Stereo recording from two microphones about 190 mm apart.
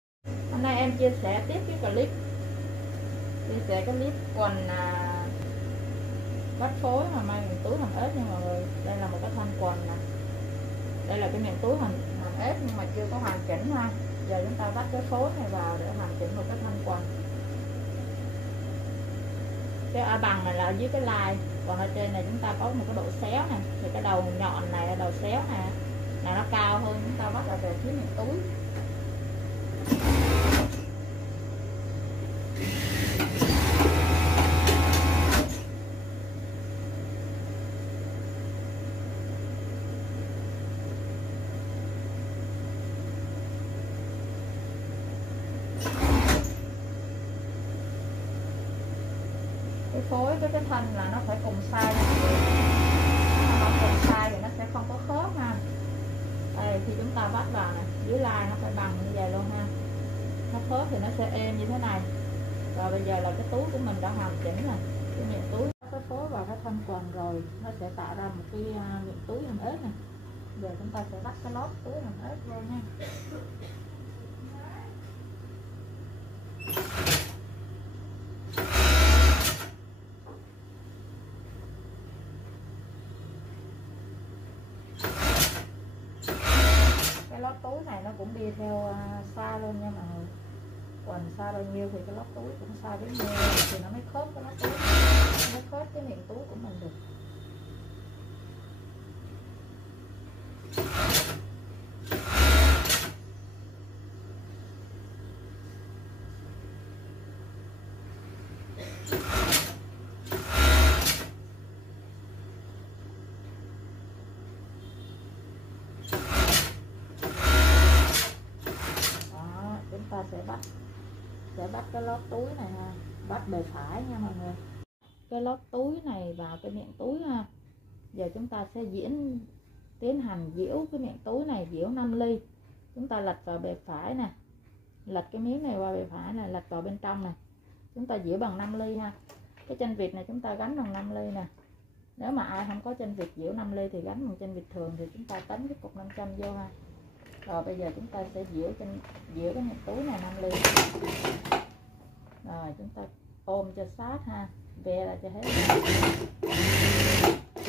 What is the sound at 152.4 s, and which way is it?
A woman's voice, 30° left (ahead or behind).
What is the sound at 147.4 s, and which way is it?
Speech, 25° left (ahead or behind).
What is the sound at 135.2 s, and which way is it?
A woman's voice, 40° left (ahead or behind).